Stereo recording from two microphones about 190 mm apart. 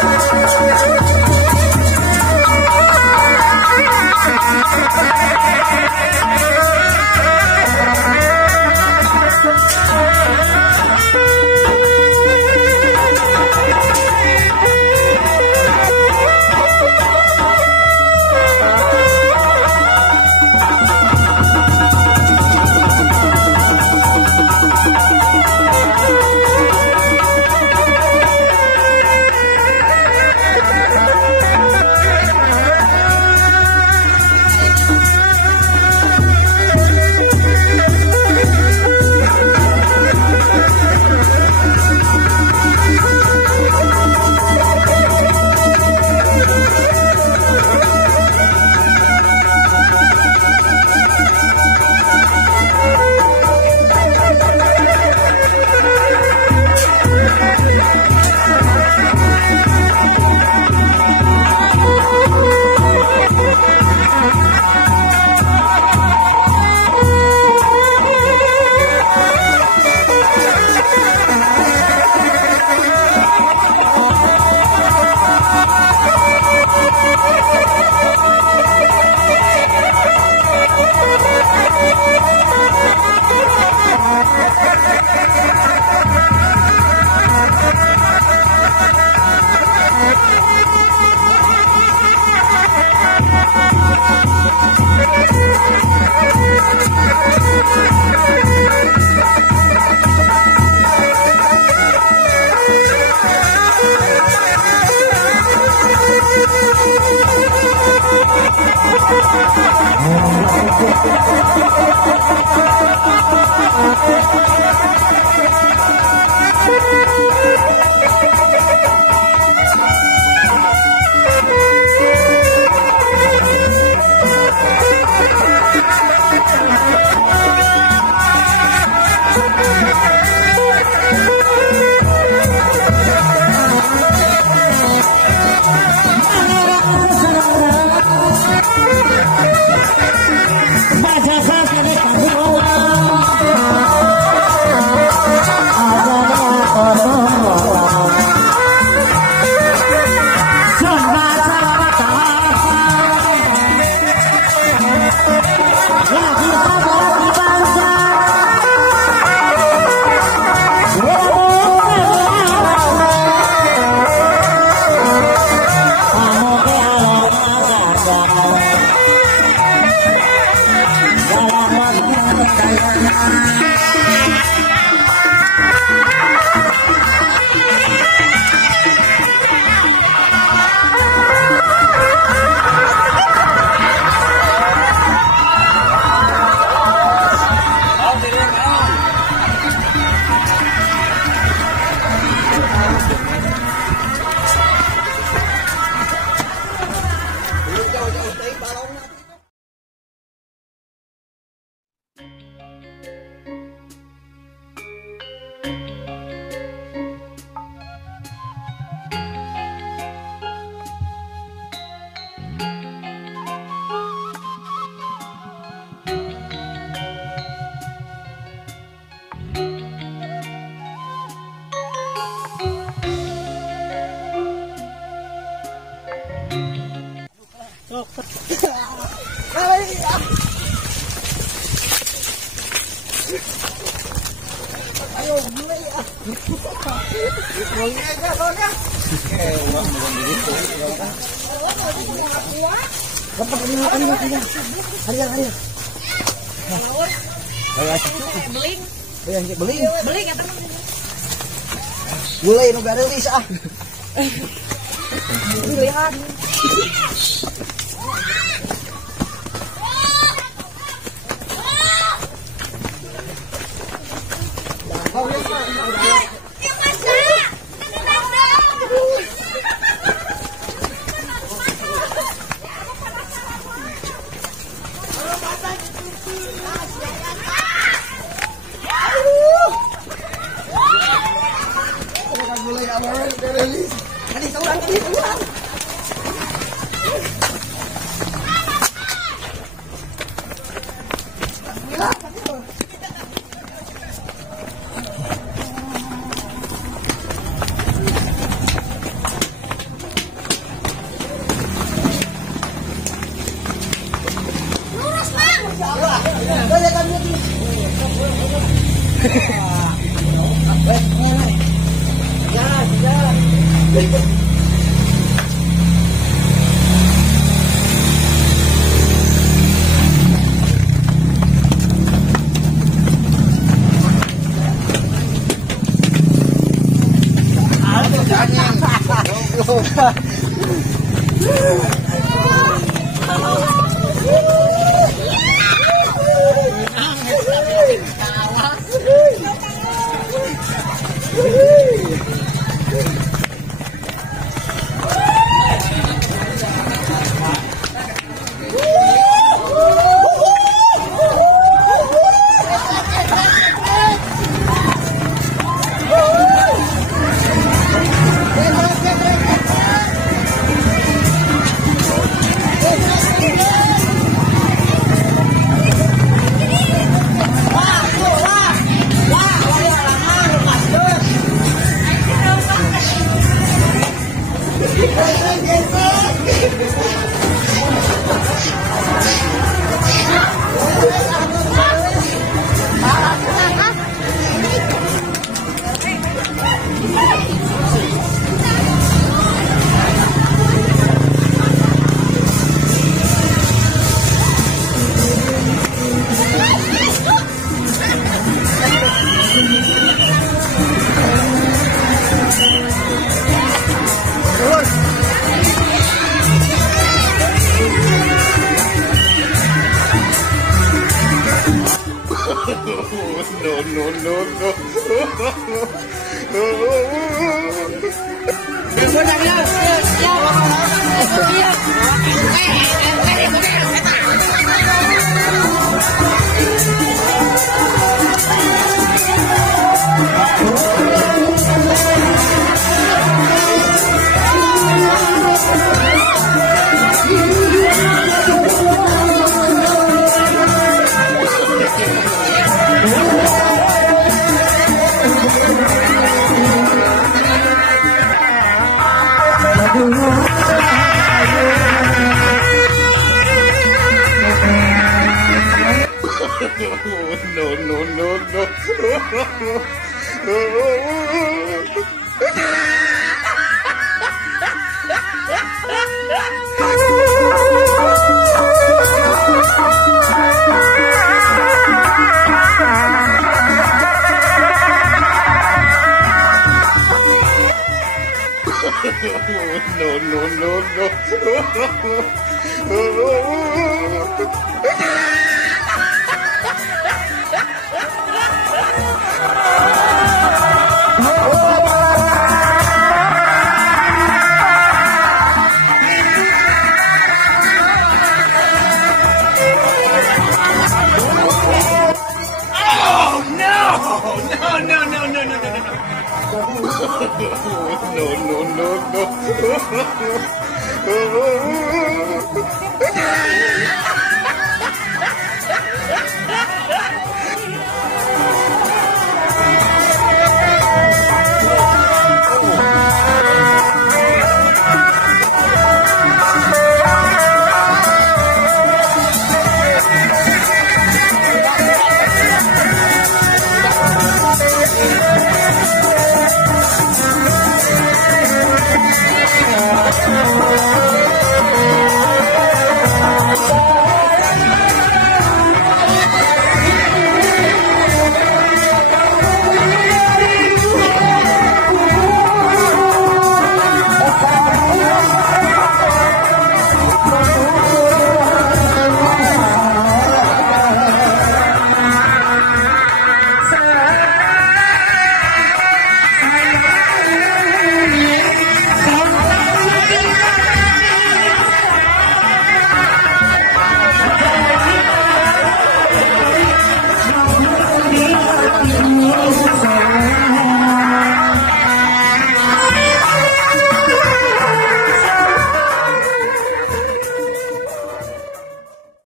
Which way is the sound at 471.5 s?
10° left (ahead or behind).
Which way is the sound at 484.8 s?
Centre (ahead or behind).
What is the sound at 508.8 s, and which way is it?
Music, centre (ahead or behind).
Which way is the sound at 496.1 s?
55° right (ahead or behind).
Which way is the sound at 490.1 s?
35° right (ahead or behind).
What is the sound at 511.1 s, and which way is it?
Music, centre (ahead or behind).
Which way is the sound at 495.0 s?
15° right (ahead or behind).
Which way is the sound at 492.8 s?
Centre (ahead or behind).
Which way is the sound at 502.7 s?
Centre (ahead or behind).